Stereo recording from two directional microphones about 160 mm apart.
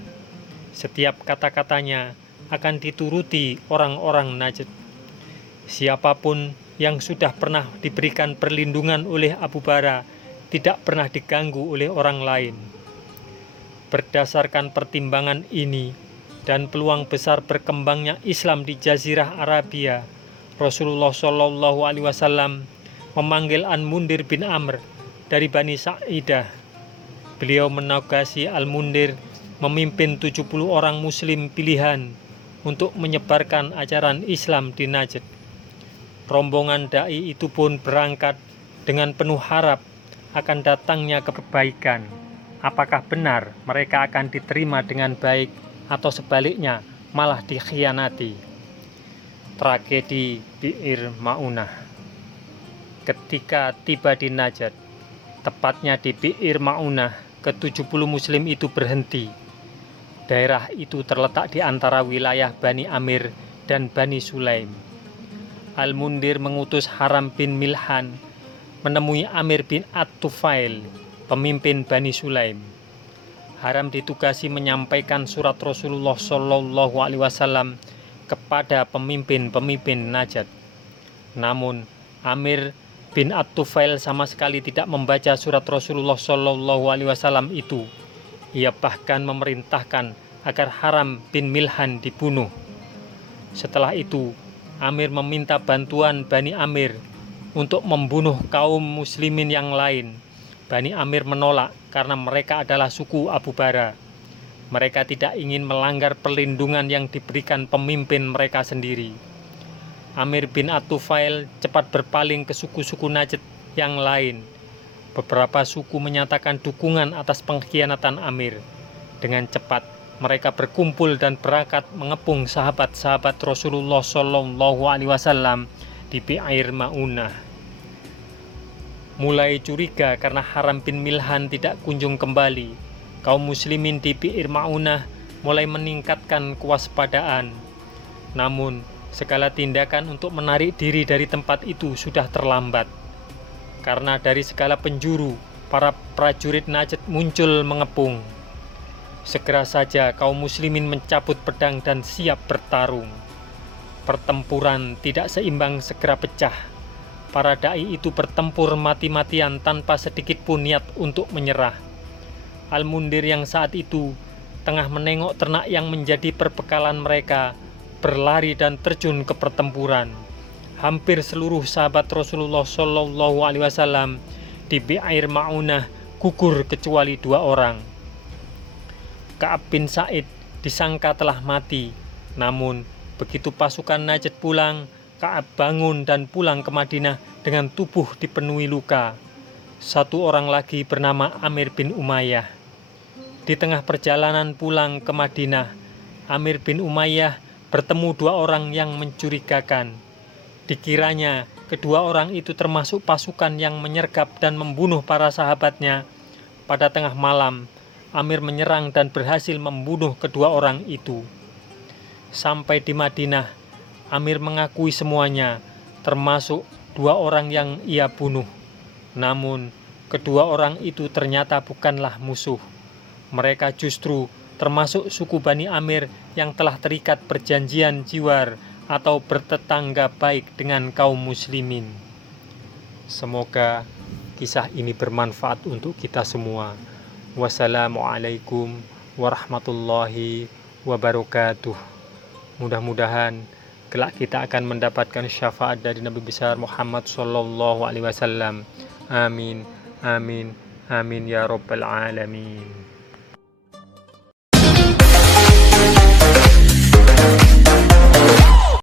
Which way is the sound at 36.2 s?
45° left (ahead or behind).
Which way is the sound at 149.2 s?
40° left (ahead or behind).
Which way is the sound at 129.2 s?
40° left (ahead or behind).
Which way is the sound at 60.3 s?
25° left (ahead or behind).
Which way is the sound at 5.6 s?
45° left (ahead or behind).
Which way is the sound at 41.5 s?
10° left (ahead or behind).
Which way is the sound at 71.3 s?
30° left (ahead or behind).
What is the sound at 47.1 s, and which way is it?
Speech, 25° left (ahead or behind).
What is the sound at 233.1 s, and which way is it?
Speech, 25° left (ahead or behind).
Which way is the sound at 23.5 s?
45° left (ahead or behind).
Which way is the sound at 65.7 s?
30° left (ahead or behind).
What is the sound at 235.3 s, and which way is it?
Speech, 20° left (ahead or behind).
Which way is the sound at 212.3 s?
30° left (ahead or behind).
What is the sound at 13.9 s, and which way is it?
Speech, 45° left (ahead or behind).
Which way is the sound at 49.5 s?
30° left (ahead or behind).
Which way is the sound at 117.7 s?
35° left (ahead or behind).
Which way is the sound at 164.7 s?
40° left (ahead or behind).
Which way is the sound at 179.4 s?
35° left (ahead or behind).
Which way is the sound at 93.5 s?
40° left (ahead or behind).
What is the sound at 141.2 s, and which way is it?
Speech, 40° left (ahead or behind).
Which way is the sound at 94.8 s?
40° left (ahead or behind).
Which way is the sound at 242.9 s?
20° left (ahead or behind).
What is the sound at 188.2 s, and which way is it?
Speech, 35° left (ahead or behind).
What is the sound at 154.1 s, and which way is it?
Speech, 40° left (ahead or behind).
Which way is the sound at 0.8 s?
45° left (ahead or behind).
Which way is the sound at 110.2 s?
40° left (ahead or behind).